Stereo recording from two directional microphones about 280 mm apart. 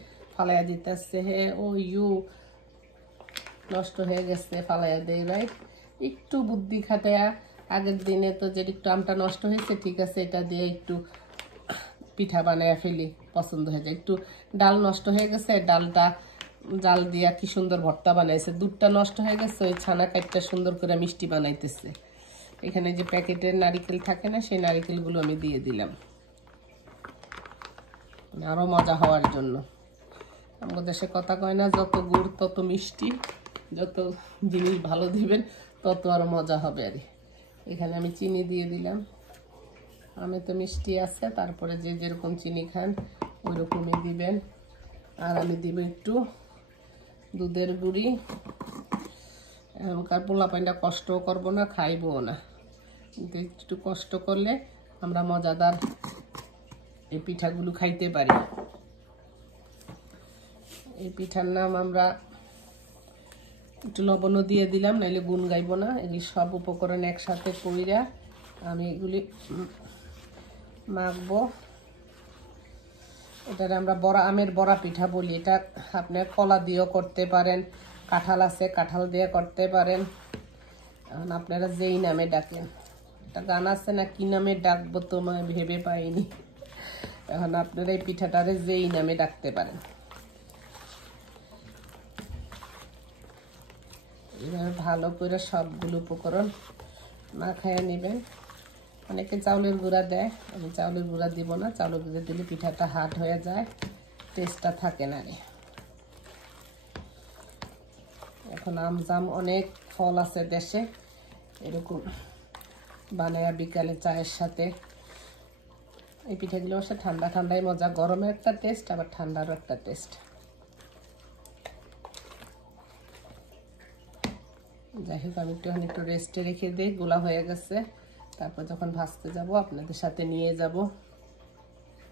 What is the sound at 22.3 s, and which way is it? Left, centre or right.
Speech, right.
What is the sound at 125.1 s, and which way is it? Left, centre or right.
Speech, centre.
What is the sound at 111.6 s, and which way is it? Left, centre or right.
Speech, right.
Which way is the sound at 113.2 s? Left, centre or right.
Centre.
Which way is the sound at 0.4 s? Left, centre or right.
Centre.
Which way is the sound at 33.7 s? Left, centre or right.
Right.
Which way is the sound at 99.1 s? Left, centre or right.
Centre.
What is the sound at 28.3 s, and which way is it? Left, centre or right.
Speech, centre.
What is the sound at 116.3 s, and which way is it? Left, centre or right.
Speech, centre.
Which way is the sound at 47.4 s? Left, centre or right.
Centre.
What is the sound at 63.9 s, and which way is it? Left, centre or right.
Speech, right.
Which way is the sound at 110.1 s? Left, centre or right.
Centre.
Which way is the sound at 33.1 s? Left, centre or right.
Centre.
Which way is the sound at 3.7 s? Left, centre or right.
Centre.